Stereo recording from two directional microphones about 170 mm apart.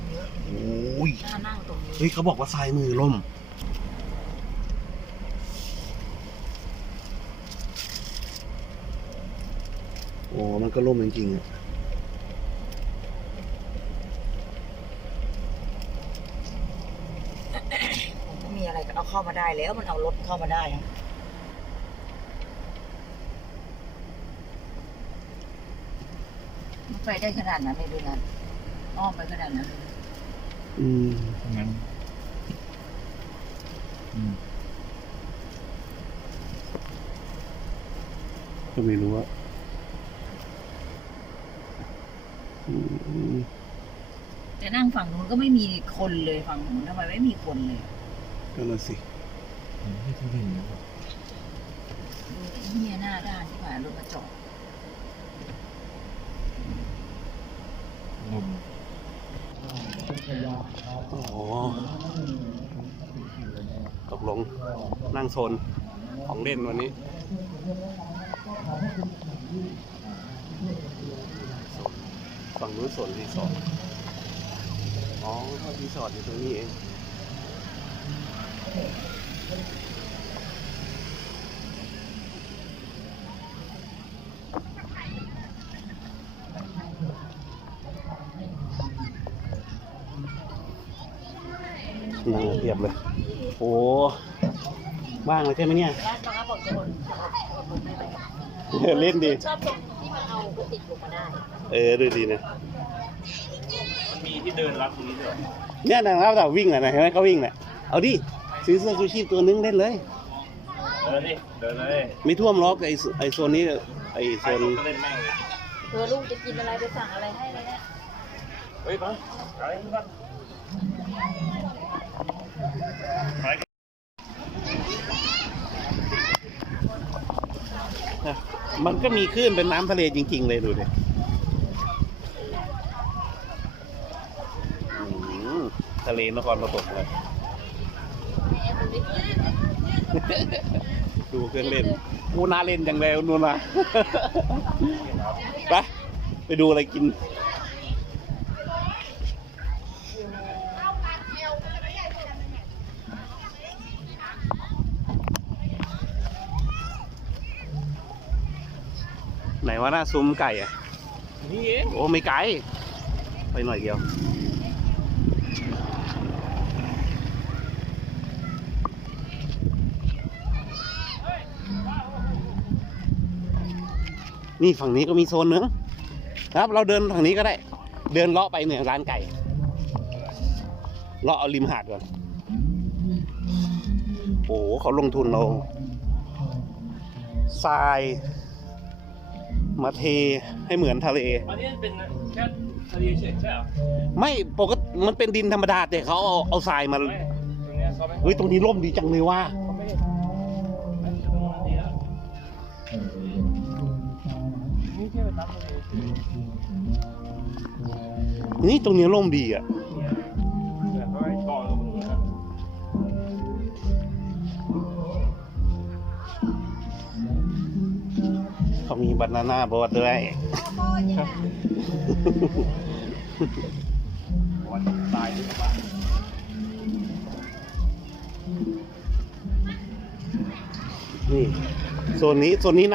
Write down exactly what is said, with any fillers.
โอ้ยเฮ้ยเขาบอกว่าซ้ายมือล่มโอ้มันก็ล่มจริงๆอ่ะผมไม่มีอะไรก็เอาเข้ามาได้แล้วมันเอารถเข้ามาได้ไปได้ขนาดนั้นเลยดูนะอ้อมไปขนาดนั้นเลยอืมงั้นอืมก็ไม่รู้ว่าแต่นั่งฝั่งนู้นก็ไม่มีคนเลยฝั่งนู้นทำไมไม่มีคนเลยก็น่ะสิไม่ที่นี่นะดูเฮียหน้าด้านที่ผ่านรถมาจอดอ๋อตกลงนั่งโซนของเล่นวันนี้ฝั่งนู้นโซนรีสอร์ทอ๋อรีสอร์ทอยู่ตรงนี้เองนั่งเทียบเลยโอ้ว่างเลยใช่ไหมเนี่ยเล่นดีชอบตรงที่มันเอาติดลงมาได้เออดูดีนะมันมีที่เดินรับตรงนี้ด้วยเนี่ยนางรับแต่วิ่งแหละนะเห็นไหมเขาวิ่งแหละเอาดิซื้อเสื้อชูชีพตัวนึงเล่นเลยเดินดิเดินเลยไม่ท่วมล็อกไอไอโซนนี้ไอโซนเออลูกจะกินอะไรไปสั่งอะไรให้เลยเนี่ยเฮ้ยปั๊มอะไรนี่ปั๊มมันก็มีคลื่นเป็นน้ำทะเลจริงๆเลยดูดิทะเลนครปฐมเลยดูเครื่องเล่นกูน่าเล่นจังเลยนู่นนะไปไปดูอะไรกินไหนว่าหน้าซุ้มไก่อ่ะนี่เองโอ้ไม่ไกลไปหน่อยเดียวนี่ฝั่งนี้ก็มีโซนนึงครับเราเดินฝั่งนี้ก็ได้เดินเลาะไปเหนือร้านไก่เลาะเอาริมหาดก่อนโอ้เขาลงทุนเราทรายมาเทให้เหมือนทะเลอันนี้เป็นแค่ทะเลเฉยใช่ไหมไม่ปกติมันเป็นดินธรรมดาแต่เขาเอาเอาทรายมาเฮ้ยตรงนี้ร่มดีจังเลยว่านี่ตรงนี้ร่มดีอ่ะเขามีบานาน่าโบ๊ทด้วยตายดีกว่านี่โซนนี้โซนนี้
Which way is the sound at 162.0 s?
5° left (ahead or behind).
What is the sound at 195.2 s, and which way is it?
Speech, 20° right (ahead or behind).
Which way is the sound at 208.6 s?
10° left (ahead or behind).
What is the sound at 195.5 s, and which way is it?
Speech, centre (ahead or behind).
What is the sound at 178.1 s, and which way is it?
Speech, 5° right (ahead or behind).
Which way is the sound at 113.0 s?
5° left (ahead or behind).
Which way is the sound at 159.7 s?
Centre (ahead or behind).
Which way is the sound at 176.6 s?
15° left (ahead or behind).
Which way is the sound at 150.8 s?
75° right (ahead or behind).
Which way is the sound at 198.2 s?
35° right (ahead or behind).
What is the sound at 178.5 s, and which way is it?
Speech, 25° right (ahead or behind).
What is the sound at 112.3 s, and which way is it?
Speech, 20° right (ahead or behind).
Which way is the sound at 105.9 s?
20° right (ahead or behind).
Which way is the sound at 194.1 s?
Centre (ahead or behind).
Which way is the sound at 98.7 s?
5° left (ahead or behind).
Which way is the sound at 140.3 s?
25° right (ahead or behind).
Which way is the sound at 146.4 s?
15° right (ahead or behind).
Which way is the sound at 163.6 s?
5° right (ahead or behind).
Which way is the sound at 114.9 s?
70° right (ahead or behind).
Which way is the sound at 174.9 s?
20° left (ahead or behind).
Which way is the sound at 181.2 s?
35° right (ahead or behind).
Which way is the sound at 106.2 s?
5° left (ahead or behind).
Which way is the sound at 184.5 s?
15° right (ahead or behind).